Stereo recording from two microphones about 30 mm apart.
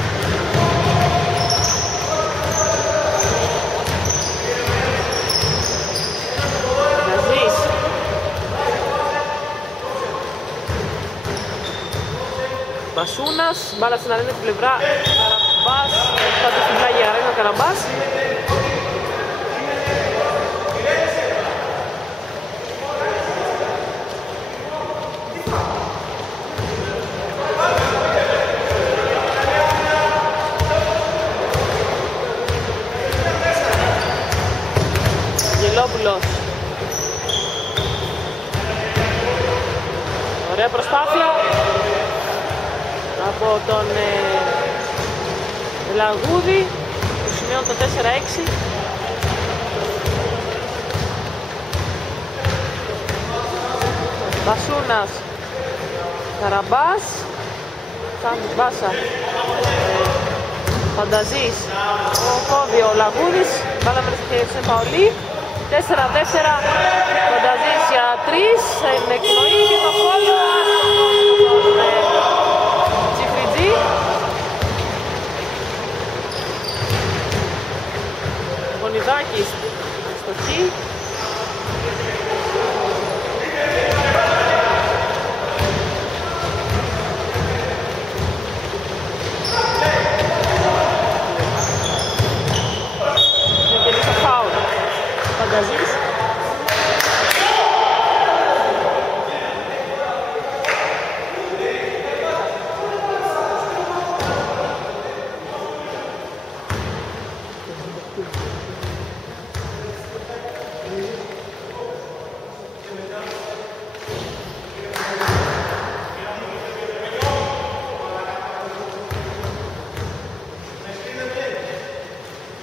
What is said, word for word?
Μπασούνας, μπάλα στην άλλη την πλευρά, Καραμπάς, πάτε στην πλάγια γραμμή ο Καραμπάς. Γελόπουλος. Ωραία προσπάθεια από τον ε, Λαγούδη που σημειώνει το τέσσερα έξι. Μπασούνας, Καραμπάς, Σάντης Μπάσα, ε, Φανταζής, ο κόβει ο Λαγούδης, μπάλα με τις Παολί, τέσσερα τέσσερα, Φανταζής για τρεις, εκπνοή και το χώρο στον ε, Τσιφριτζή. Μονιδάκης στο χ. Φανταζής.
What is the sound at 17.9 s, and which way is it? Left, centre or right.
Basketball bounce, centre.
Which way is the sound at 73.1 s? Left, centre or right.
Centre.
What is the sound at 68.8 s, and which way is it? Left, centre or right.
Speech, centre.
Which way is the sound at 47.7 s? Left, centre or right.
Centre.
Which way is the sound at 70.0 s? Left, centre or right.
Centre.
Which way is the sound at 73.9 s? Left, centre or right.
Centre.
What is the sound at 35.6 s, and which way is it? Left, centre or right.
Basketball bounce, right.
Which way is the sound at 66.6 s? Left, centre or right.
Centre.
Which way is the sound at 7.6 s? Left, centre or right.
Centre.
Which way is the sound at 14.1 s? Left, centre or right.
Left.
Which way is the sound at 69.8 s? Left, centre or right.
Centre.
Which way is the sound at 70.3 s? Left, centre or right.
Centre.